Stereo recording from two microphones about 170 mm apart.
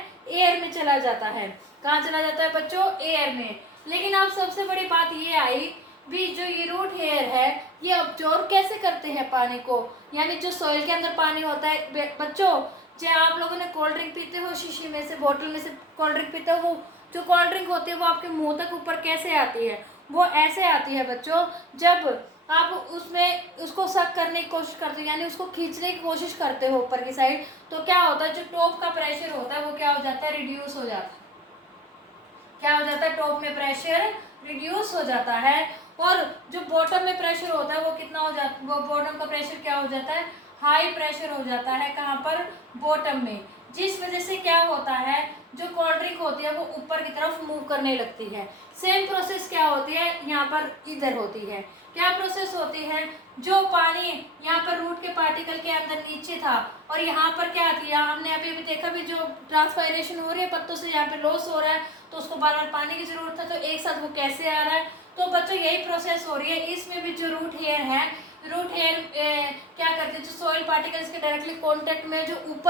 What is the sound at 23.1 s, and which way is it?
A woman's voice, 20° right (ahead or behind).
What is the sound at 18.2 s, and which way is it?
A woman's voice, 10° right (ahead or behind).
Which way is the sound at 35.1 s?
15° right (ahead or behind).